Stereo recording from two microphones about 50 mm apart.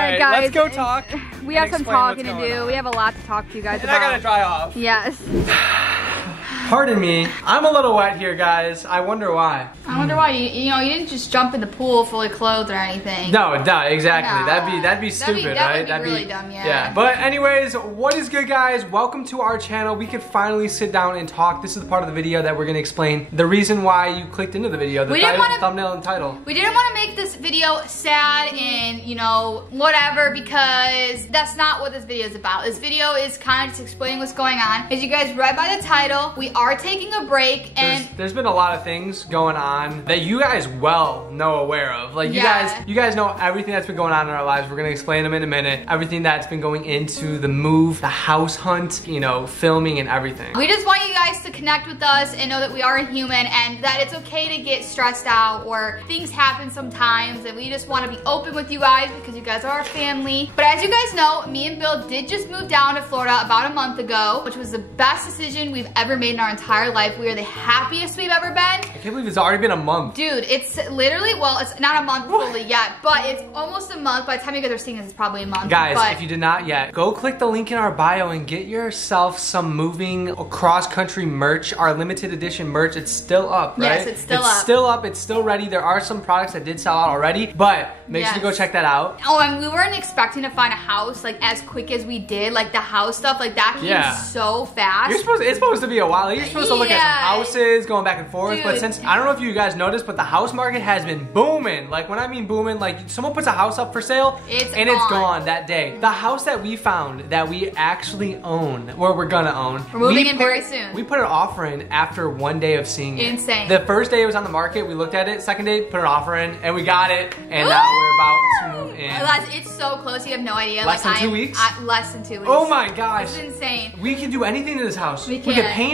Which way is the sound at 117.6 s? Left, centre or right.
Left.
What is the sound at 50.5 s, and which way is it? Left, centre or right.
A woman's voice, left.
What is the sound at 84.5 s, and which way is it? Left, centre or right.
Speech, centre.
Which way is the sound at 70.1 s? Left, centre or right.
Left.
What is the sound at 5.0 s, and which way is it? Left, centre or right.
A man's voice, right.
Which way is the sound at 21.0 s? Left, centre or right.
Right.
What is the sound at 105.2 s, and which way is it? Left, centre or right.
Speech, centre.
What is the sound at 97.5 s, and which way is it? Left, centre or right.
Speech, right.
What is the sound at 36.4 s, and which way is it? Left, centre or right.
Speech, centre.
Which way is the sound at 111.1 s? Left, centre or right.
Right.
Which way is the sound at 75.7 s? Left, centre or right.
Right.